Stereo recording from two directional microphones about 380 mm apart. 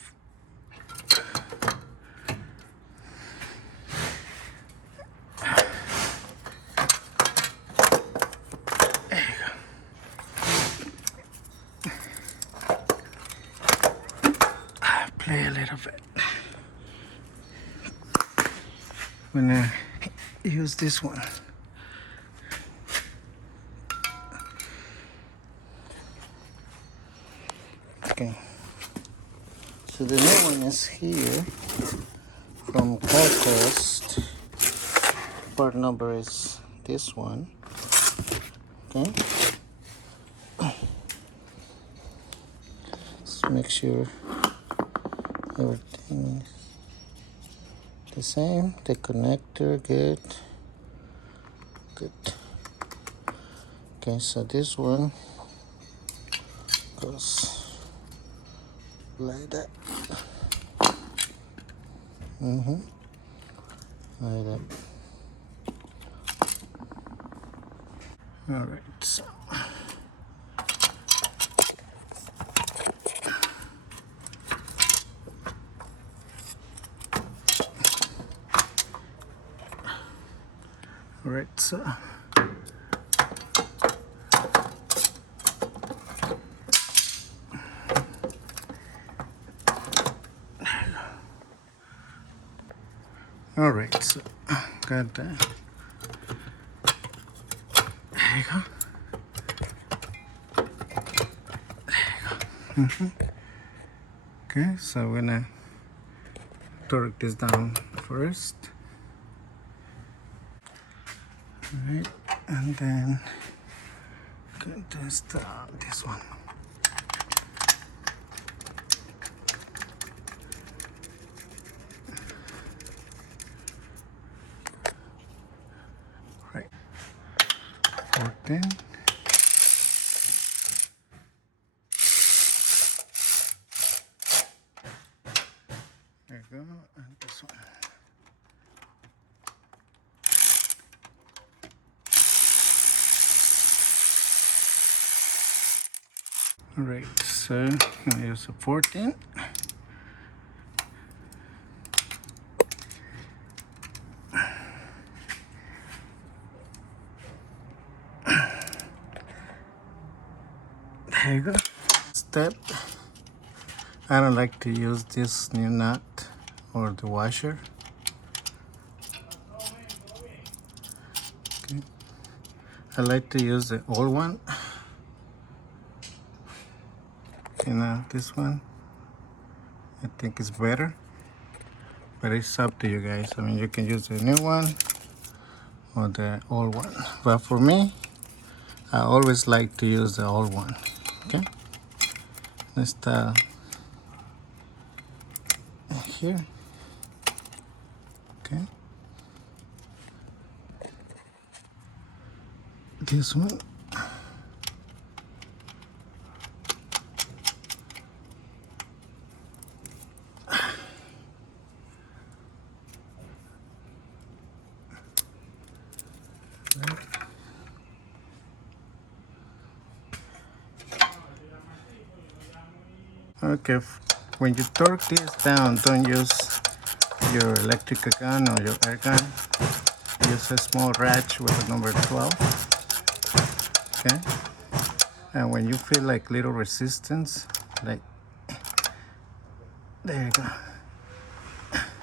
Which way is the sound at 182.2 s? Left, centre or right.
Centre.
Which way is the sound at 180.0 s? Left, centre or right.
Centre.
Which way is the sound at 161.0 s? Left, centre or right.
Centre.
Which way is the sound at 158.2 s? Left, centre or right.
Centre.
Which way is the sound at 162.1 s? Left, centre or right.
Centre.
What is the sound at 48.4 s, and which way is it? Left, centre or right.
Speech, centre.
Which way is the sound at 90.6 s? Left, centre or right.
Centre.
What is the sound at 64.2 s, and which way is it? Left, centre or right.
Speech, centre.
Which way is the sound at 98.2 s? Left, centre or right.
Centre.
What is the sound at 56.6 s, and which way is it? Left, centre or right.
Scissors, centre.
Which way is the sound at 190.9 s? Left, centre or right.
Centre.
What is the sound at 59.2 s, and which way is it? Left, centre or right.
Speech, centre.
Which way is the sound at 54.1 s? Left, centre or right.
Centre.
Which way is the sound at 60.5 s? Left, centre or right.
Centre.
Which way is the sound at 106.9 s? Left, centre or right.
Centre.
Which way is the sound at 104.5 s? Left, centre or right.
Centre.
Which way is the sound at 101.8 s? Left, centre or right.
Centre.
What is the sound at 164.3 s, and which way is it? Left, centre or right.
Speech, centre.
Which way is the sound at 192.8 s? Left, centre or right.
Centre.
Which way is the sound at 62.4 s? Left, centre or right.
Centre.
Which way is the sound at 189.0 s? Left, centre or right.
Centre.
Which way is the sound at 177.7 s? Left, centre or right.
Centre.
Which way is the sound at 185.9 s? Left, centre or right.
Centre.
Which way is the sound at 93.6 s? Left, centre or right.
Centre.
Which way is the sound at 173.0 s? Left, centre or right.
Centre.